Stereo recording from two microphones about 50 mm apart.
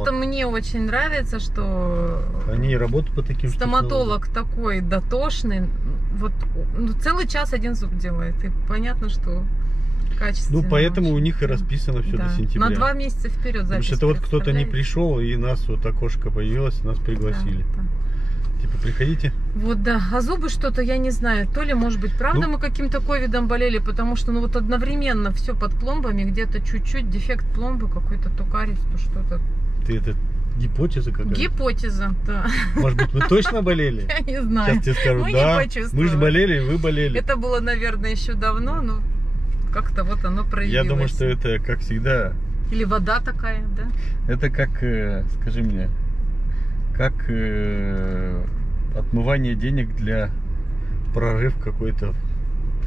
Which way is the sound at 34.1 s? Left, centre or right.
Centre.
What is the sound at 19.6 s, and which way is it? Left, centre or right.
Speech, centre.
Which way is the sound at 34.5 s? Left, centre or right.
Centre.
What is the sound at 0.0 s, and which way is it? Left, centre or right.
Speech, centre.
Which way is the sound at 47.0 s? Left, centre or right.
Centre.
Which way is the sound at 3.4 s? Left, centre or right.
Centre.